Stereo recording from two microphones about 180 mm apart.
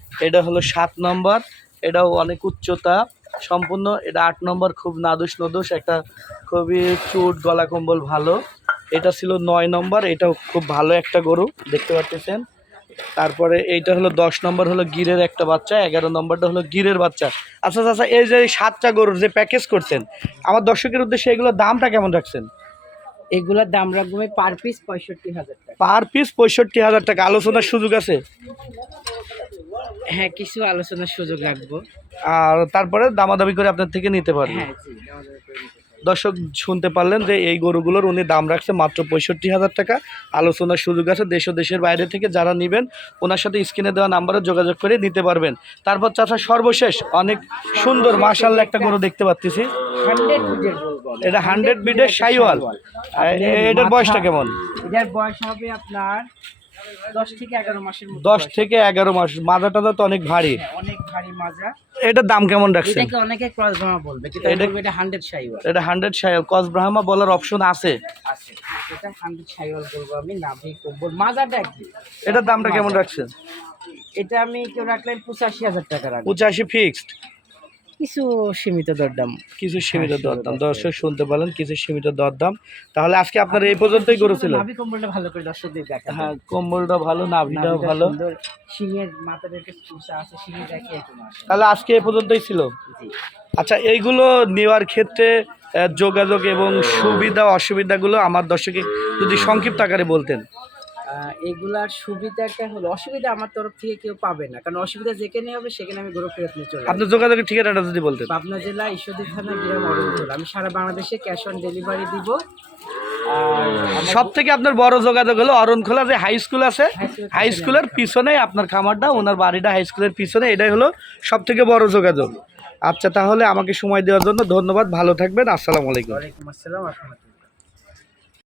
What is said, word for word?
এটা হলো সাত নম্বর, এটাও অনেক উচ্চতা সম্পূর্ণ। এটা আট নম্বর, খুব নাদুস নদুস একটা খুবই চুট, গলা কম্বল ভালো। এটা ছিল নয় নম্বর, এটাও খুব ভালো একটা গরু দেখতে পাচ্ছেন। তারপরে এইটা হলো দশ নম্বর, হলো গিরের একটা বাচ্চা। এগারো নম্বরটা হলো গিরের বাচ্চা। আচ্ছা আচ্ছা, এই যে সাতটা গরুর যে প্যাকেজ করছেন আমার দর্শকের উদ্দেশ্যে, এগুলোর দামটা কেমন রাখছেন? এগুলোর দাম রাখবো পার পিস পঁয়ষট্টি হাজার টাকা। পার পিস পঁয়ষট্টি হাজার টাকা। আলোচনার সুযোগ আছে? হ্যাঁ, কিছু আলোচনার সুযোগ রাখবো, আর তারপরে দামাদামি করে আপনার থেকে নিতে পারবেন। দর্শক শুনতে পারলেন যে এই গরুগুলোর উনি দাম রাখছে মাত্র পঁয়ষট্টি হাজার টাকা। আলোচনার সুযোগ আছে। দেশ ও দেশের বাইরে থেকে যারা নেবেন ওনার সাথে স্ক্রিনে দেওয়া নাম্বারে যোগাযোগ করে নিতে পারবেন। তারপর চাচা সর্বশেষ অনেক সুন্দর মাশাআল্লাহ একটা গরু দেখতে পাচ্ছি। এটা হান্ড্রেড বিডের শাইওয়াল। এটার বয়সটা কেমন? এটার বয়স হবে আপনার দশ থেকে এগারো মাসের মতো। দশ থেকে এগারো মাস। মাজা টাজা তো অনেক ভারী, অনেক ভারী মাজা। এটার দাম কেমন রাখছেন? এটাকে অনেকে ক্রস ব্রাহ্মা বলবে, কিন্তু এটা হান্ড্রেড শাইওয়াল। এটা হান্ড্রেড শাইওয়াল। ক্রস ব্রাহ্মা বলার অপশন আছে? আছে। এটা হান্ড্রেড শাইওয়াল বলবো আমি। নাভি কম্বল মাজাটা কি? এটার দামটা কেমন রাখছেন? এটা আমি কেউ রাখলাম পঁচাশি হাজার টাকা রাখবো। পঁচাশি ফিক্সড? কিছু সীমিত দরদাম। কিছু সীমিত দরদাম। দর্শক শুনতে পারলেন, কিছু সীমিত দরদাম। তাহলে আজকে আপনার এই পর্যন্তই করেছিল। নাভি কম্বলটা ভালো করে দর্শকদের দেখান। হ্যাঁ, কম্বলটা ভালো, নাভিটাও ভালো, শিঙের মাথাটা একটু চুষা আছে, শিঙে দেখে তোমার। তাহলে আজকে এই পর্যন্তই ছিল। জি। আচ্ছা, এইগুলো নেওয়ার ক্ষেত্রে যোগাযোগ এবং সুবিধা অসুবিধাগুলো আমার দর্শকে যদি সংক্ষিপ্ত আকারে বলতেন। এগুলার সুবিধাটা হলো, অসুবিধা আমার তরফ থেকে কেউ পাবে না, কারণ অসুবিধা যেখানে হবে সেখানে আমি গরু ফেরত নিয়ে চলে। আপনার যোগাযোগের ঠিকানাটা যদি বলতেন। পাবনা জেলা ঈশ্বরদী থানা গ্রাম অরণপুর। আমি সারা বাংলাদেশে ক্যাশ অন ডেলিভারি দিব। সব থেকে আপনার বড় যোগাযোগ হলো অরণখোলা যে হাই স্কুল আছে, হাই স্কুলের পিছনে আপনার খামারটা, ওনার বাড়িটা হাই স্কুলের পিছনে। এটাই হলো সব থেকে বড় যোগাযোগ। আচ্ছা, তাহলে আমাকে সময় দেওয়ার জন্য ধন্যবাদ। ভালো থাকবেন। আসসালামু আলাইকুম। ওয়ালাইকুম আসসালাম।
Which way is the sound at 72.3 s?
5° left (ahead or behind).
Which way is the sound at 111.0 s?
30° right (ahead or behind).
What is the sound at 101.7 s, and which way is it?
A man's voice, 5° right (ahead or behind).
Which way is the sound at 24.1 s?
30° left (ahead or behind).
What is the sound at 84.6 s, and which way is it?
Speech, 45° right (ahead or behind).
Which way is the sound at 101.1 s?
25° right (ahead or behind).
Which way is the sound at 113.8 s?
5° right (ahead or behind).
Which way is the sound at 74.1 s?
50° right (ahead or behind).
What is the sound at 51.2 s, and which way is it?
A man's voice, 10° left (ahead or behind).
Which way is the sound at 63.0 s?
75° right (ahead or behind).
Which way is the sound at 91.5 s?
Centre (ahead or behind).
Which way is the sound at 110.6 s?
10° right (ahead or behind).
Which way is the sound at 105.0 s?
35° right (ahead or behind).